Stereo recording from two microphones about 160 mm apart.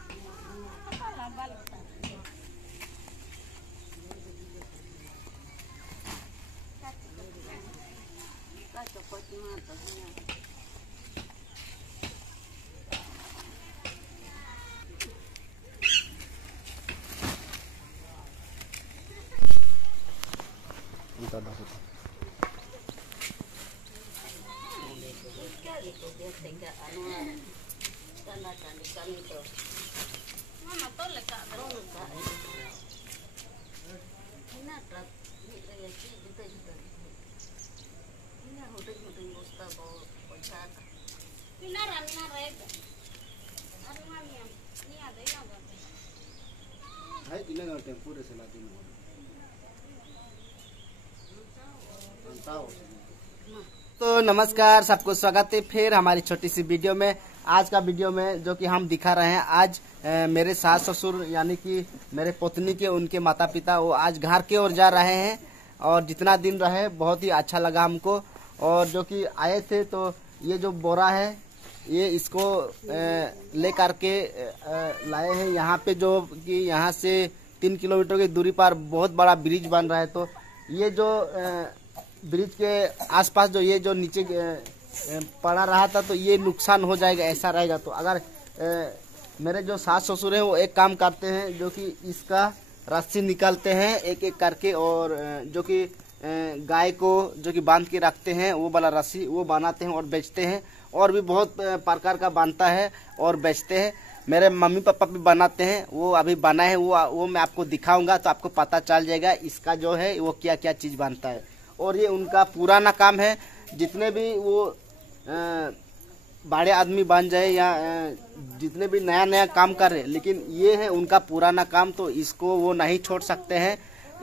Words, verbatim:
Hai ini nggak tempur deh selatin orang. तो नमस्कार, सबको स्वागत है फिर हमारी छोटी सी वीडियो में। आज का वीडियो में जो कि हम दिखा रहे हैं, आज ए, मेरे सास ससुर यानी कि मेरे पत्नी के उनके माता पिता वो आज घर की ओर जा रहे हैं और जितना दिन रहे बहुत ही अच्छा लगा हमको। और जो कि आए थे तो ये जो बोरा है ये इसको ले करके लाए हैं यहाँ पे, जो कि यहाँ से तीन किलोमीटर की दूरी पर बहुत बड़ा ब्रिज बन रहा है। तो ये जो ब्रिज के आसपास जो ये जो नीचे पड़ा रहा था तो ये नुकसान हो जाएगा, ऐसा रहेगा। तो अगर ए, मेरे जो सास ससुर हैं वो एक काम करते हैं, जो कि इसका रस्सी निकालते हैं एक एक करके और जो कि गाय को जो कि बांध के रखते हैं वो वाला रस्सी वो बनाते हैं और बेचते हैं। और भी बहुत प्रकार का बनता है और बेचते हैं। मेरे मम्मी पापा भी बनाते हैं, वो अभी बनाए हैं, वो वो मैं आपको दिखाऊंगा तो आपको पता चल जाएगा इसका जो है वो क्या क्या चीज़ बनता है। और ये उनका पुराना काम है, जितने भी वो बड़े आदमी बन जाए या जितने भी नया नया काम कर रहे, लेकिन ये है उनका पुराना काम, तो इसको वो नहीं छोड़ सकते हैं।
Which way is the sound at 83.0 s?
15° right (ahead or behind).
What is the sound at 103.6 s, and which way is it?
A man's voice, 10° right (ahead or behind).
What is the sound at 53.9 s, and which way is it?
Speech, 10° right (ahead or behind).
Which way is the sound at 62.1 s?
15° right (ahead or behind).